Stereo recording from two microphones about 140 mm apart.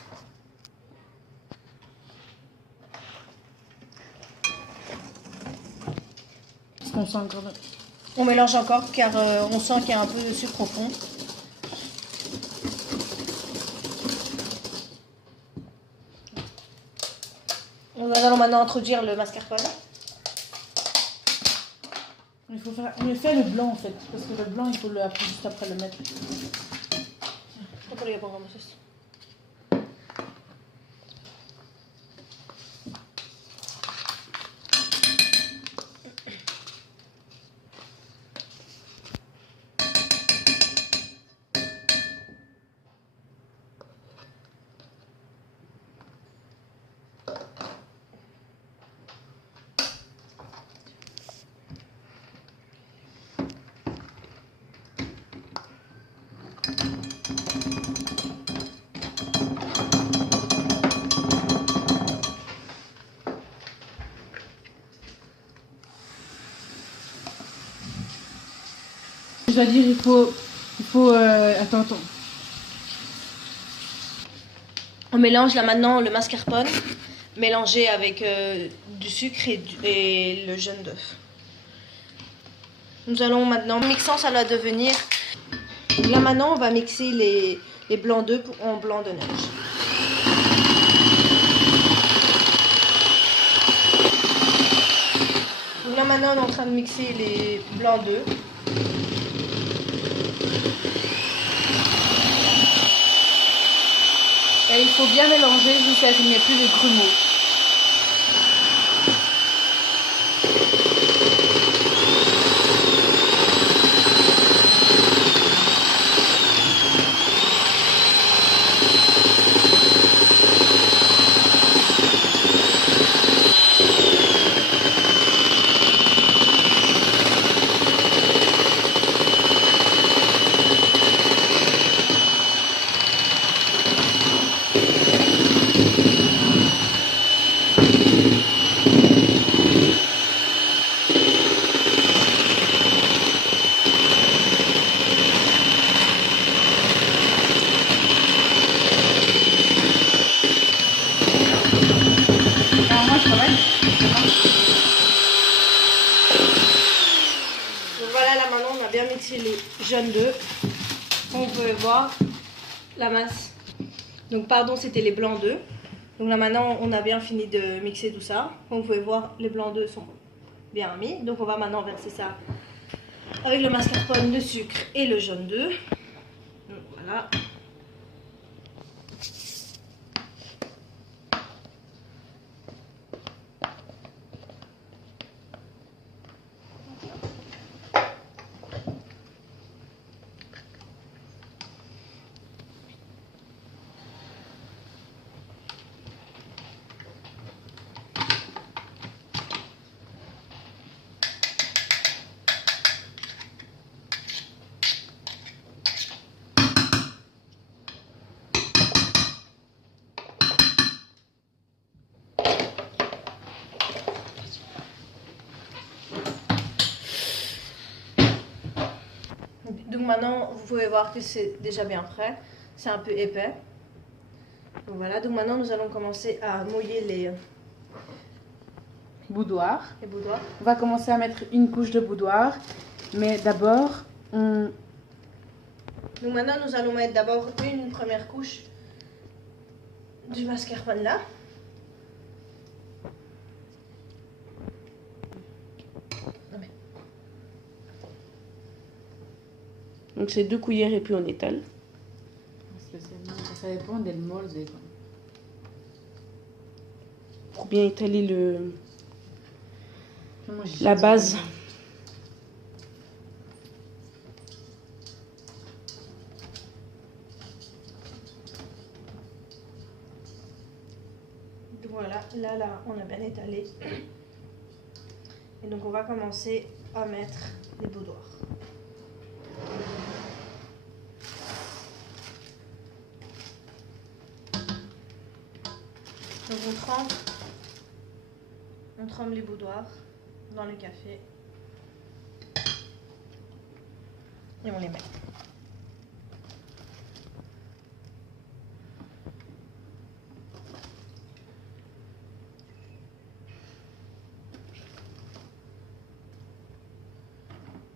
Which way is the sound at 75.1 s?
30° right (ahead or behind).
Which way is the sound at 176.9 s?
85° right.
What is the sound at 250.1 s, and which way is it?
Speech, 15° right (ahead or behind).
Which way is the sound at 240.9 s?
90° right.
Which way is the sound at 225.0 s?
70° right (ahead or behind).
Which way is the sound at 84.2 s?
35° right (ahead or behind).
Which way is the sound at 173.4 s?
55° right (ahead or behind).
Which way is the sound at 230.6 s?
5° left (ahead or behind).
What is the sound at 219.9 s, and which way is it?
Speech, 75° right (ahead or behind).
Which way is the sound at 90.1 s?
20° right (ahead or behind).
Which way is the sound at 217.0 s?
Centre (ahead or behind).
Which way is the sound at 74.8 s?
30° right (ahead or behind).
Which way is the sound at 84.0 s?
10° right (ahead or behind).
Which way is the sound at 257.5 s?
15° right (ahead or behind).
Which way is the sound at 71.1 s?
35° left (ahead or behind).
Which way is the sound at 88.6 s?
25° right (ahead or behind).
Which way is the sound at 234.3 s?
10° left (ahead or behind).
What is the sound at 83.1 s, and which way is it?
Speech, 40° right (ahead or behind).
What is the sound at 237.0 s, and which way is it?
Speech, 90° right.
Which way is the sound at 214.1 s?
55° right (ahead or behind).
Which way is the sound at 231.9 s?
25° left (ahead or behind).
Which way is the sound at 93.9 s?
15° right (ahead or behind).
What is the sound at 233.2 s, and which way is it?
Speech, 20° left (ahead or behind).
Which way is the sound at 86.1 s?
40° right (ahead or behind).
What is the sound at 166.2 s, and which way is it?
A woman's voice, 65° right (ahead or behind).